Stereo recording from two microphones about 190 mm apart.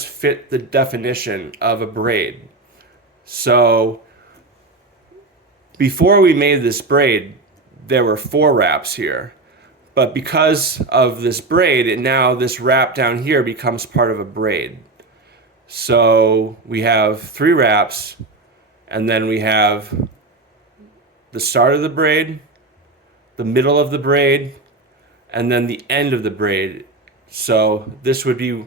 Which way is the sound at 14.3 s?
60° right (ahead or behind).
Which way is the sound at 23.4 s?
55° right (ahead or behind).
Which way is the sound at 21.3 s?
55° right (ahead or behind).